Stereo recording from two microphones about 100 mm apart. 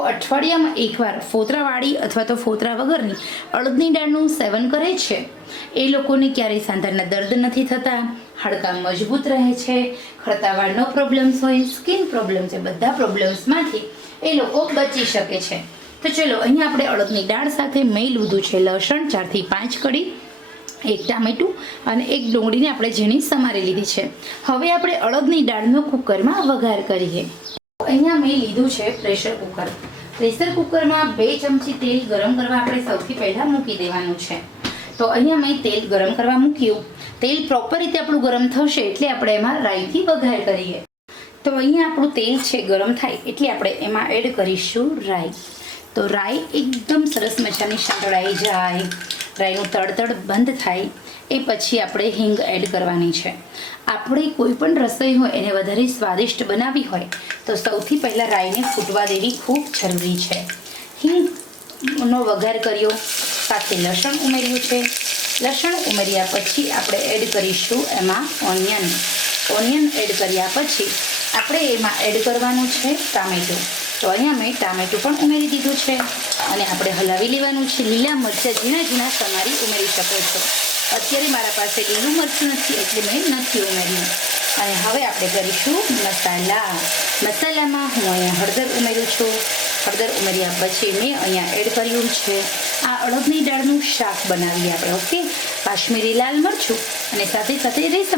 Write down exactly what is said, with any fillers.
અઠવાડિયામાં એકવાર ફોતરાવાળી અથવા તો ફોતરા વગરની અડદની દાળનું સેવન કરે છે એ લોકોને ક્યારેય સાંધાના દર્દ નથી થતા, હાડકાં મજબૂત રહે છે, ખરતા વાળનો પ્રોબ્લેમ્સ હોય, સ્કિન પ્રોબ્લેમ્સ એ બધા પ્રોબ્લેમ્સમાંથી એ લોકો બચી શકે છે. તો ચલો અહીંયા આપણે અડદની દાળ સાથે મેં લીધું છે લસણ ચારથી પાંચ કળી, એક ટામેટું અને એક ડુંગળીને આપણે ઝીણી સમારી લીધી છે. હવે આપણે અડદની દાળનો કુકરમાં વઘાર કરીએ. અહીંયા મેં લીધું છે પ્રેશર કુકર. પ્રેશર કુકરમાં બે ચમચી તેલ ગરમ કરવા આપણે સૌથી પહેલાં મૂકી દેવાનું છે. તો અહીંયા મેં તેલ ગરમ કરવા મૂક્યું. તેલ પ્રોપર રીતે આપણું ગરમ થશે એટલે આપણે એમાં રાઈથી વઘાર કરીએ. તો અહીંયા આપણું તેલ છે ગરમ થાય એટલે આપણે એમાં એડ કરીશું રાઈ. તો રાઈ એકદમ સરસ મજાની સાંતળાઈ જાય, રાઈનું તડતડ બંધ થાય એ પછી આપણે હિંગ એડ કરવાની છે. આપણે કોઈ પણ રસોઈ હોય એને વધારે સ્વાદિષ્ટ બનાવવી હોય તો સૌથી પહેલાં રાઈને ફૂટવા દેવી ખૂબ જરૂરી છે. હિંગનો વઘાર કર્યો, સાથે લસણ ઉમેર્યું છે. લસણ ઉમેર્યા પછી આપણે એડ કરીશું એમાં ઓનિયન. ઓનિયન એડ કર્યા પછી આપણે એમાં એડ કરવાનું છે ટામેટું. તો અહીંયા મેં ટામેટું પણ ઉમેરી દીધું છે અને આપણે હલાવી લેવાનું છે. લીલા મરચાં ઝીણા ઝીણા સમારી ઉમેરી શકો છો. અત્યારે મારા પાસે લીલું મરચું નથી એટલે મેં નથી ઉમેર્યું. અને હવે આપણે કરીશું મસાલા. મસાલામાં હું અહીંયા હળદર ઉમેરું છું. હળદર ઉમેર્યા પછી મેં અહીંયા એડ કર્યું છે આ અડદની દાળનું શાક બનાવીએ આપણે. ઓકે, કાશ્મીરી લાલ મરચું અને સાથે સાથે રેસમ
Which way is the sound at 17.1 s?
45° right (ahead or behind).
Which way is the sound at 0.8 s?
60° left (ahead or behind).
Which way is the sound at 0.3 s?
40° left (ahead or behind).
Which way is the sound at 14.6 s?
10° left (ahead or behind).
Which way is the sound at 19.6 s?
50° right (ahead or behind).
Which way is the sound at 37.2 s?
45° left (ahead or behind).